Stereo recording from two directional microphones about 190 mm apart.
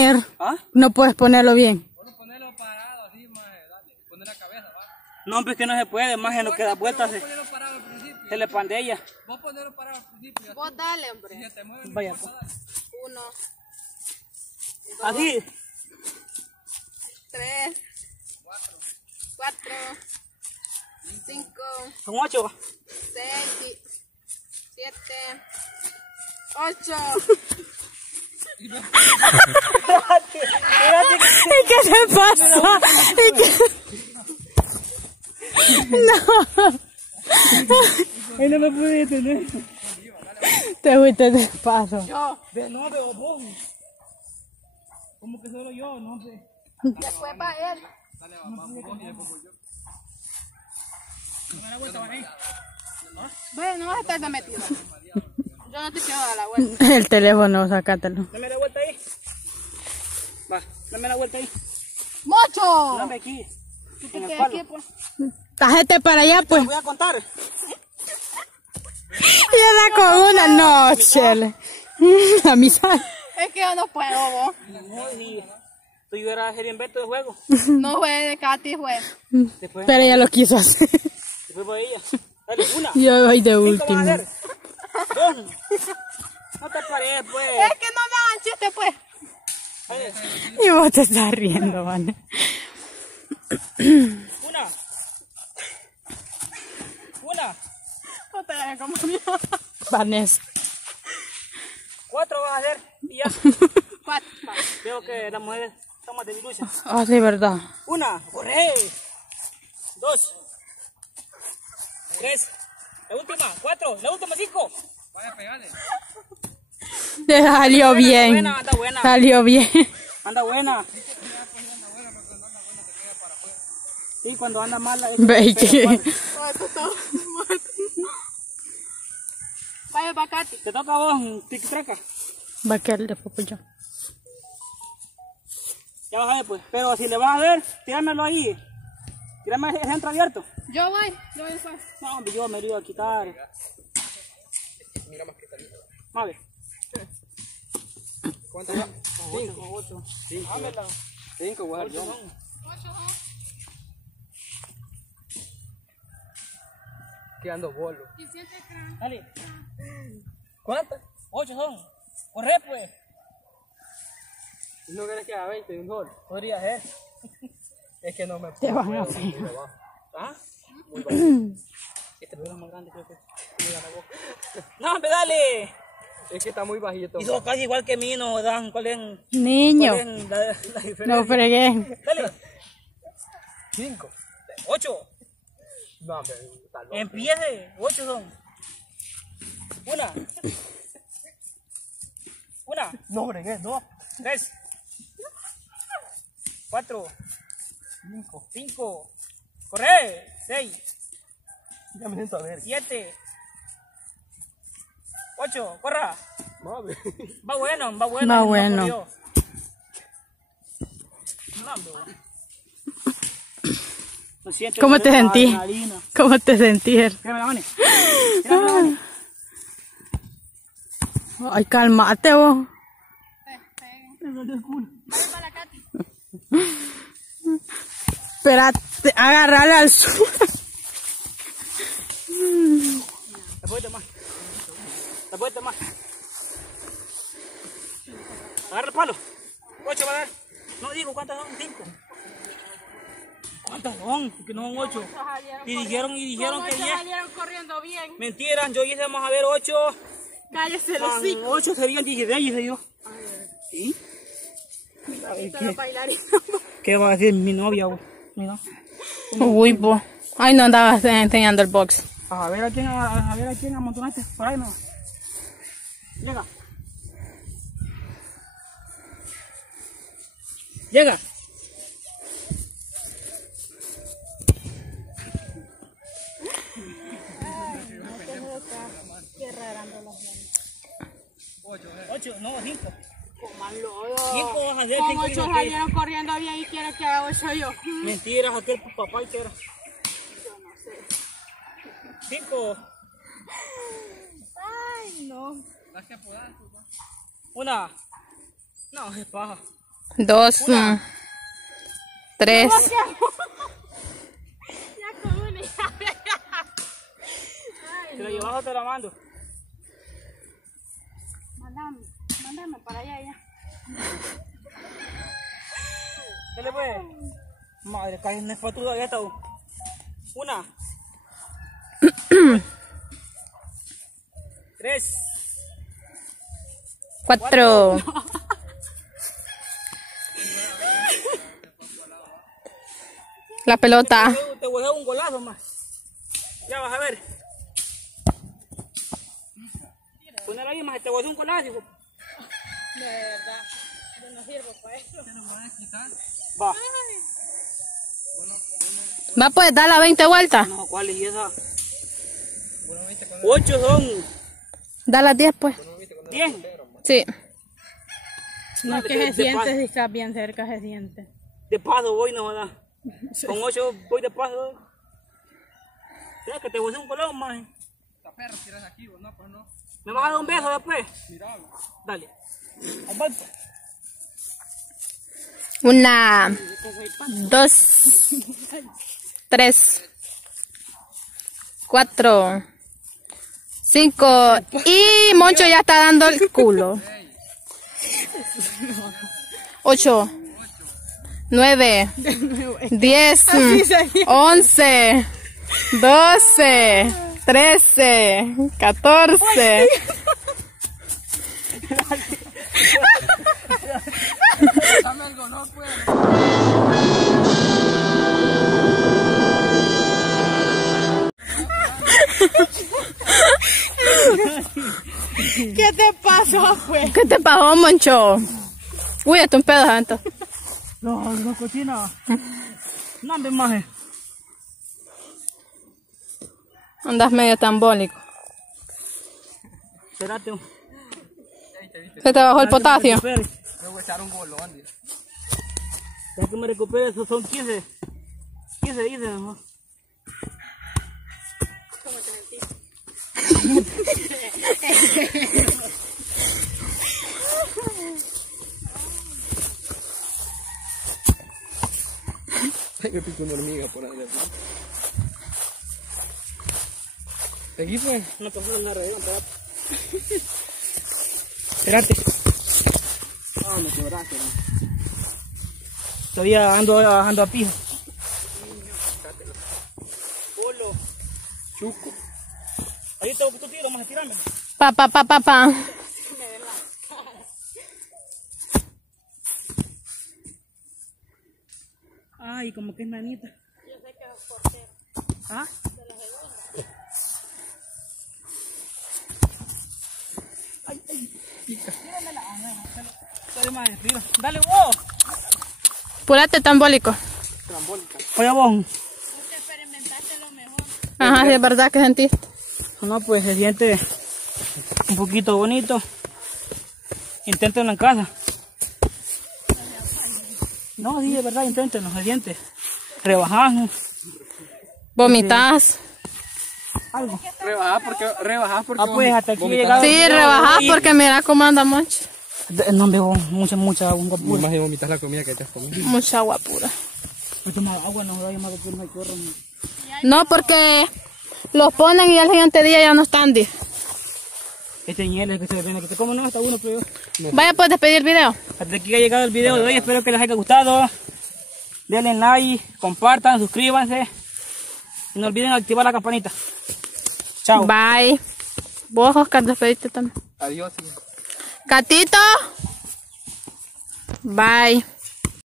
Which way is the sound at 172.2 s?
Centre (ahead or behind).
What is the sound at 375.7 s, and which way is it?
Speech, 5° left (ahead or behind).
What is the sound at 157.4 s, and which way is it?
Speech, 5° right (ahead or behind).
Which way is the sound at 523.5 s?
5° left (ahead or behind).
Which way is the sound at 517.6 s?
5° right (ahead or behind).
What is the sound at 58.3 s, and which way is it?
Speech, 50° left (ahead or behind).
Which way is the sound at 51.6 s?
55° left (ahead or behind).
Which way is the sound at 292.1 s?
35° left (ahead or behind).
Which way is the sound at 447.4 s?
15° right (ahead or behind).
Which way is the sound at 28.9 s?
10° left (ahead or behind).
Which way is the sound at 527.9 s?
45° left (ahead or behind).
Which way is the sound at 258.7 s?
5° right (ahead or behind).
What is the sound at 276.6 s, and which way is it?
Music, 5° right (ahead or behind).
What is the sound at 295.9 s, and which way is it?
Speech, 55° left (ahead or behind).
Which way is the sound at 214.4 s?
10° left (ahead or behind).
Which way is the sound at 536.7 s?
30° left (ahead or behind).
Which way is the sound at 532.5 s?
10° left (ahead or behind).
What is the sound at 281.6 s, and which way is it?
Snake, 50° left (ahead or behind).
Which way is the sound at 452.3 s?
10° right (ahead or behind).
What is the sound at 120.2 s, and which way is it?
Speech, 20° right (ahead or behind).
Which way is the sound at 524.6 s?
45° right (ahead or behind).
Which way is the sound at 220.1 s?
5° left (ahead or behind).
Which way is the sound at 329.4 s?
50° left (ahead or behind).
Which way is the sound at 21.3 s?
15° left (ahead or behind).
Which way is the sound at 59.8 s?
Centre (ahead or behind).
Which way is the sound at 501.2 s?
5° right (ahead or behind).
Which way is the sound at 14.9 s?
5° right (ahead or behind).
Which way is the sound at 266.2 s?
20° right (ahead or behind).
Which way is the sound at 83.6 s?
15° left (ahead or behind).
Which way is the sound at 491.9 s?
Centre (ahead or behind).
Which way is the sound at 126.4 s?
15° left (ahead or behind).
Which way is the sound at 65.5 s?
20° left (ahead or behind).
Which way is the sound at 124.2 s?
20° right (ahead or behind).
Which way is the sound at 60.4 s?
60° left (ahead or behind).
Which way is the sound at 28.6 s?
25° left (ahead or behind).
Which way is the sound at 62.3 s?
20° right (ahead or behind).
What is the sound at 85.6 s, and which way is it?
Speech, 5° left (ahead or behind).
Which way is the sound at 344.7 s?
55° left (ahead or behind).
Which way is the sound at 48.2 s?
45° left (ahead or behind).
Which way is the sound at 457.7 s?
45° right (ahead or behind).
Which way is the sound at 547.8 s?
10° right (ahead or behind).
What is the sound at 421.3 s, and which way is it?
Speech, 15° right (ahead or behind).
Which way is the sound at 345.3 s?
50° left (ahead or behind).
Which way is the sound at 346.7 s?
60° left (ahead or behind).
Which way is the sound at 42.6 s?
60° left (ahead or behind).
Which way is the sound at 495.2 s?
5° right (ahead or behind).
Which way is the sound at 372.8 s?
65° left (ahead or behind).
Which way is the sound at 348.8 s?
15° left (ahead or behind).